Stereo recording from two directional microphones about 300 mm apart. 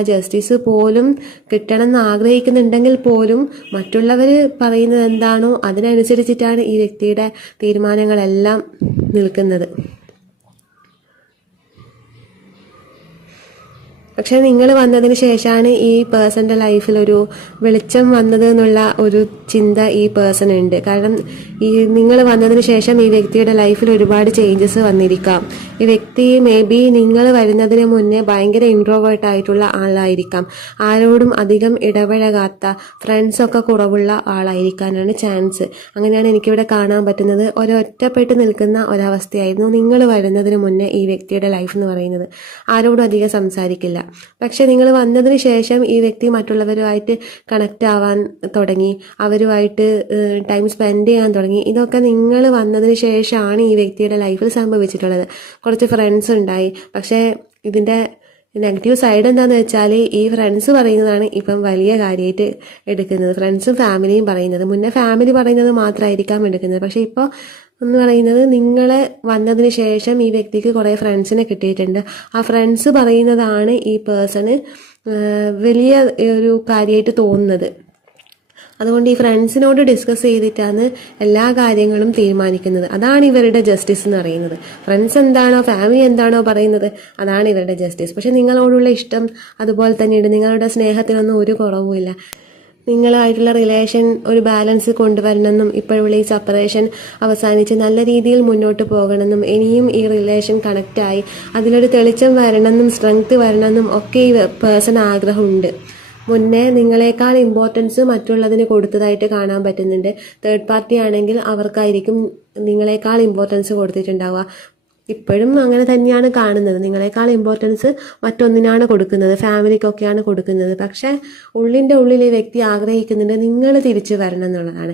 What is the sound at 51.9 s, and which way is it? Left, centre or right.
Speech, right.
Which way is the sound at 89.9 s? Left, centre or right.
Right.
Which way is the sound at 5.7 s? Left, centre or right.
Right.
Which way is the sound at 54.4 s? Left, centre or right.
Right.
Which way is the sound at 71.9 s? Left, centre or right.
Right.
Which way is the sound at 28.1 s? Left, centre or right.
Right.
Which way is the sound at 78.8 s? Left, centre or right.
Right.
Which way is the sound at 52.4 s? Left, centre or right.
Right.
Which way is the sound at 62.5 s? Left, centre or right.
Right.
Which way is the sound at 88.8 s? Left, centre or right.
Right.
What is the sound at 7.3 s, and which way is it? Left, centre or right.
Speech, right.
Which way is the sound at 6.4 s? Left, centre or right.
Right.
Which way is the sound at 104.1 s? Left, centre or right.
Right.